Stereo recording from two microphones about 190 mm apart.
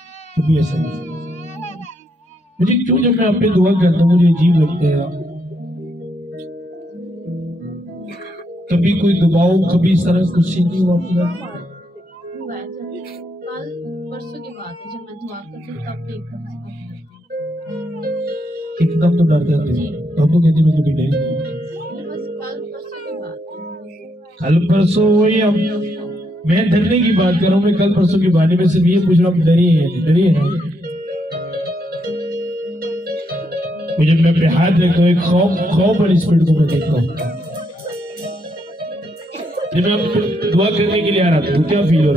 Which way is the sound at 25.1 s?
50° right (ahead or behind).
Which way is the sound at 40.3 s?
55° right (ahead or behind).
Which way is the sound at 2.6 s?
45° right (ahead or behind).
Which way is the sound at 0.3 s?
35° left (ahead or behind).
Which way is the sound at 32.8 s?
55° right (ahead or behind).